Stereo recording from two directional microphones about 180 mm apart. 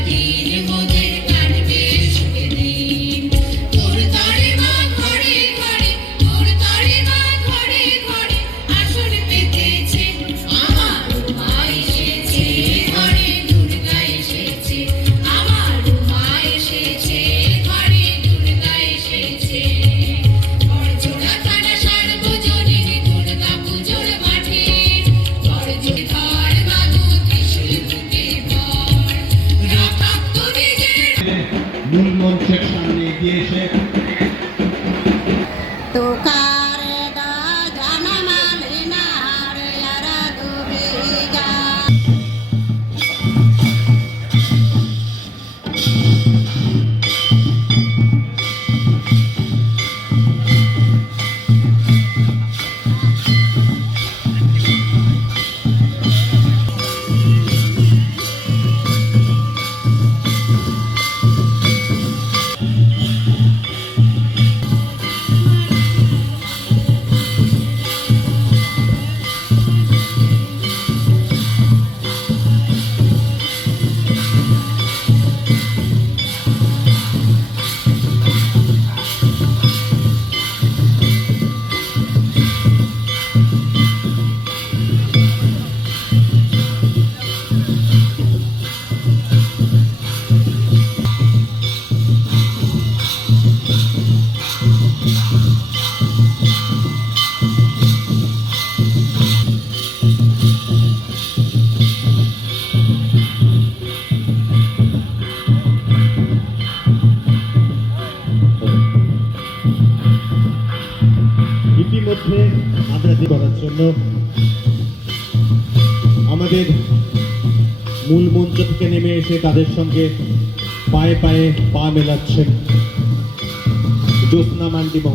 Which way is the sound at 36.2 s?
35° left (ahead or behind).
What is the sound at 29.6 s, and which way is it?
Music, 50° left (ahead or behind).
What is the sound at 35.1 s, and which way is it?
Train, 35° right (ahead or behind).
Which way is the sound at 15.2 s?
40° left (ahead or behind).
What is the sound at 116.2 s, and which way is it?
Music, 35° left (ahead or behind).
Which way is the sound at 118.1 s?
35° left (ahead or behind).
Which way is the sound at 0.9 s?
40° left (ahead or behind).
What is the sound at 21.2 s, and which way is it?
Music, 45° left (ahead or behind).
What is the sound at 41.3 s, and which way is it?
Music, 35° left (ahead or behind).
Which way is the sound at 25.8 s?
50° left (ahead or behind).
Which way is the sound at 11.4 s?
40° left (ahead or behind).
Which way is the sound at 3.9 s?
40° left (ahead or behind).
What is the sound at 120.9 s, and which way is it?
Speech, 35° left (ahead or behind).